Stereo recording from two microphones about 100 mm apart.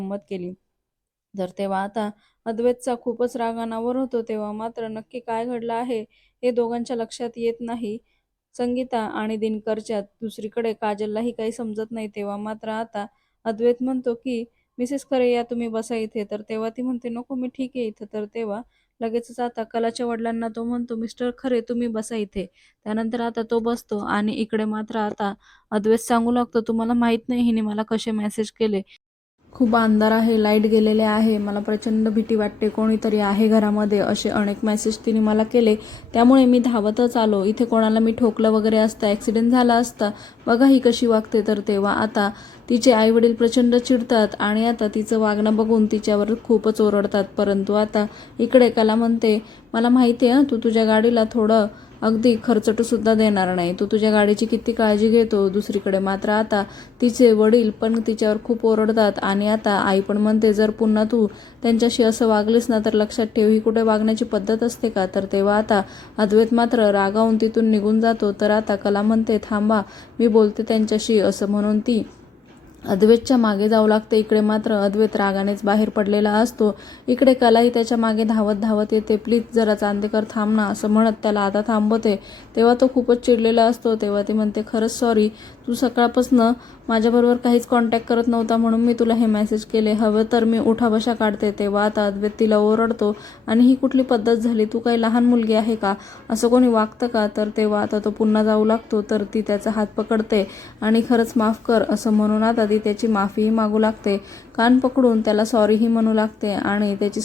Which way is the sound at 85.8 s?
45° left (ahead or behind).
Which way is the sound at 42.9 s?
40° left (ahead or behind).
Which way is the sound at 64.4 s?
40° left (ahead or behind).